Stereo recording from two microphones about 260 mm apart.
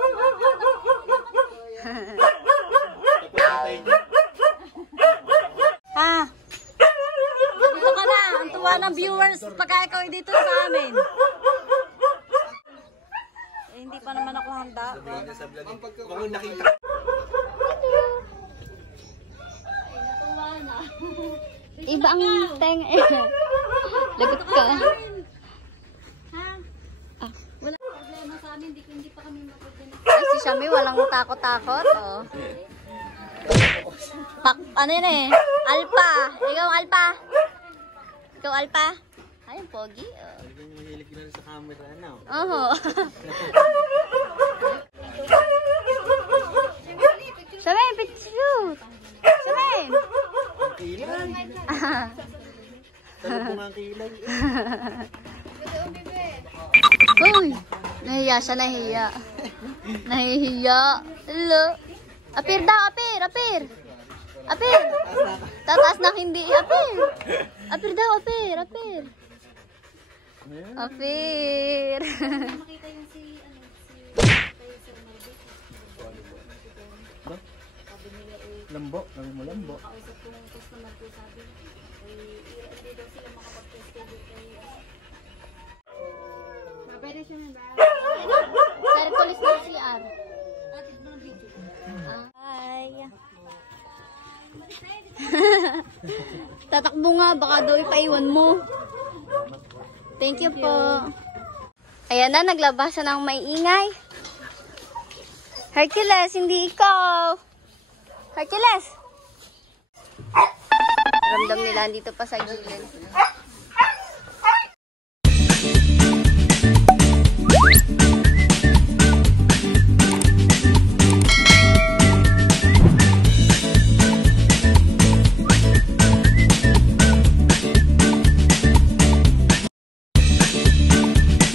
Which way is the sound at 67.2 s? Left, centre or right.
Right.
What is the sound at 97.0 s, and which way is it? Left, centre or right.
A child's voice, centre.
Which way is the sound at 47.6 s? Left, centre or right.
Centre.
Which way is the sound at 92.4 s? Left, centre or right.
Centre.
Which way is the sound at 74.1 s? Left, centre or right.
Centre.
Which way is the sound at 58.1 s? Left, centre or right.
Centre.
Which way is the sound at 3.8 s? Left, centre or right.
Right.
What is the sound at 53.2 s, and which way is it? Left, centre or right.
Speech, centre.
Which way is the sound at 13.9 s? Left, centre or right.
Centre.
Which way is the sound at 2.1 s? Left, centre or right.
Right.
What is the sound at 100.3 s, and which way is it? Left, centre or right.
A child's voice, centre.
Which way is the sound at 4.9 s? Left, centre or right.
Right.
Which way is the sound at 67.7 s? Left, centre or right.
Centre.